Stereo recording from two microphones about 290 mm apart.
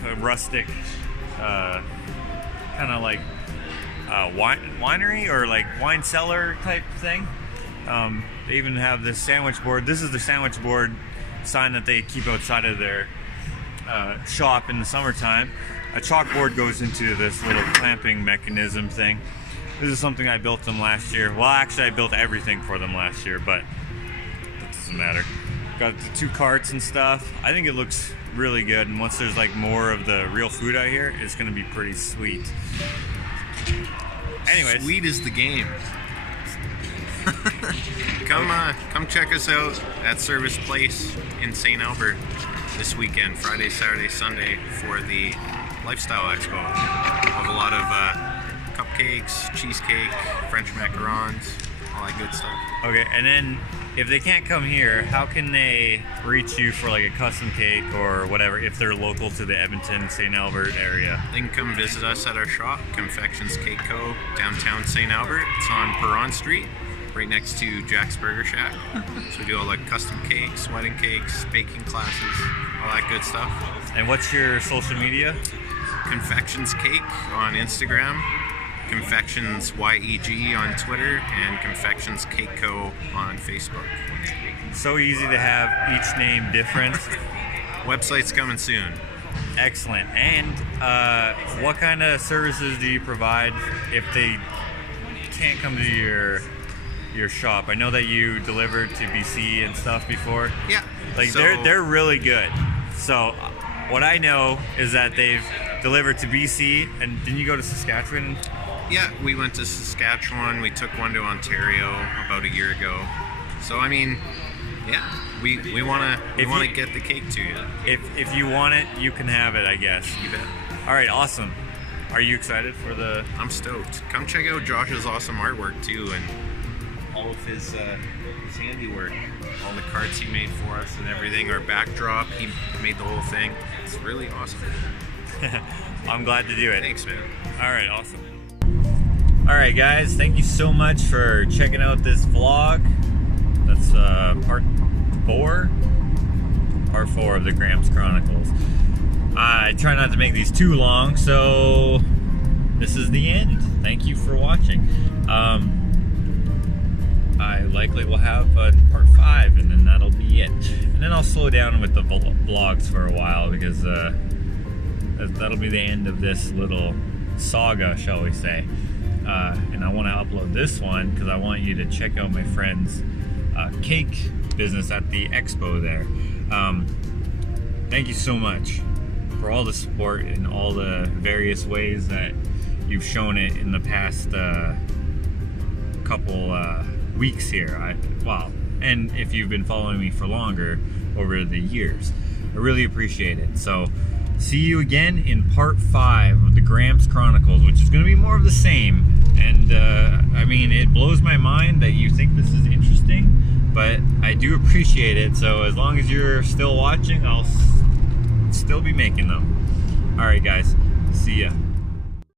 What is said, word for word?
a rustic, uh, kind of like uh, wine winery or like wine cellar type thing. Um, they even have this sandwich board. This is the sandwich board sign that they keep outside of their uh, shop in the summertime. A chalkboard goes into this little clamping mechanism thing. This is something I built them last year. Well, actually I built everything for them last year, but that doesn't matter. Got the two carts and stuff. I think it looks really good, and once there's like more of the real food out here, it's gonna be pretty sweet. Anyways. Sweet is the game. Come uh, come check us out at Service Place in Saint Albert this weekend, Friday, Saturday, Sunday, for the Lifestyle Expo. We'll have a lot of uh, cupcakes, cheesecake, French macarons, all that good stuff. Okay, and then if they can't come here, how can they reach you for like a custom cake or whatever if they're local to the Edmonton, Saint Albert area? They can come visit us at our shop, Confections Cake Co., downtown Saint Albert. It's on Perron Street, right next to Jack's Burger Shack. So we do all like custom cakes, wedding cakes, baking classes, all that good stuff. And what's your social media? Confections Cake on Instagram, Confections Y E G on Twitter, and Confections Cake Co. on Facebook. So easy to have each name different. Website's coming soon. Excellent. And uh, what kind of services do you provide if they can't come to your your shop? I know that you delivered to B C and stuff before. Yeah. Like so, they're they're really good. So what I know is that they've delivered to B C, and didn't you go to Saskatchewan? Yeah, we went to Saskatchewan. We took one to Ontario about a year ago. So I mean, yeah, we we wanna we wanna you, get the cake to you. If if you want it, you can have it, I guess. You bet. All right, awesome. Are you excited for the? I'm stoked. Come check out Josh's awesome artwork too, and all of his uh, his handiwork. All the cards he made for us and everything. Our backdrop, he made the whole thing. It's really awesome. I'm glad to do it. Thanks, man. All right, awesome. All right, guys, thank you so much for checking out this vlog. That's uh, part four, part four of the Gramps Chronicles. I try not to make these too long, so this is the end. Thank you for watching. Um, I likely will have uh, part five, and then that'll be it. And then I'll slow down with the vlogs for a while, because uh, that'll be the end of this little saga, shall we say. Uh, and I want to upload this one because I want you to check out my friend's uh, cake business at the expo there. Um, thank you so much for all the support and all the various ways that you've shown it in the past uh, couple uh, weeks here. I, wow. And if you've been following me for longer over the years, I really appreciate it. So see you again in part five of the Gramps Chronicles, which is going to be more of the same. And uh, I mean, it blows my mind that you think this is interesting, but I do appreciate it. So as long as you're still watching, I'll still be making them. All right, guys, see ya.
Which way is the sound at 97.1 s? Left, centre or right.
Centre.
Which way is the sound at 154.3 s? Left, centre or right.
Right.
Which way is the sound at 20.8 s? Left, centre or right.
Centre.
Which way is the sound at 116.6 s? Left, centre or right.
Centre.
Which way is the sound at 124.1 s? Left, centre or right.
Centre.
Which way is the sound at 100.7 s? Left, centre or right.
Centre.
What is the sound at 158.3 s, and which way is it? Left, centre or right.
Speech, right.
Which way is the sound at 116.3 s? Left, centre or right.
Centre.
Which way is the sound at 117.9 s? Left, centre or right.
Centre.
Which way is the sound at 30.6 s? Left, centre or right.
Centre.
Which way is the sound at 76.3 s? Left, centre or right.
Centre.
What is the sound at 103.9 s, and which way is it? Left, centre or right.
Speech, centre.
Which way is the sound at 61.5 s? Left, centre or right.
Centre.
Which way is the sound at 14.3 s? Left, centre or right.
Centre.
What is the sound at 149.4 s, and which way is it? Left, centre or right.
Speech, right.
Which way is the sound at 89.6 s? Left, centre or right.
Centre.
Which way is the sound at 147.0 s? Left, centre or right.
Right.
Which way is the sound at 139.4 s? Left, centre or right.
Right.